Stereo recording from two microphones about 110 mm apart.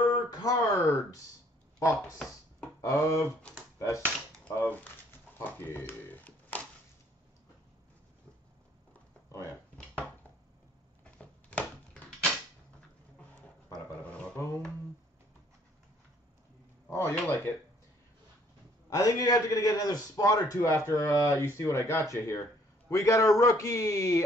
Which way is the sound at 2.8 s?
30° left (ahead or behind).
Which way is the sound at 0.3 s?
35° left (ahead or behind).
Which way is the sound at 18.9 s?
35° left (ahead or behind).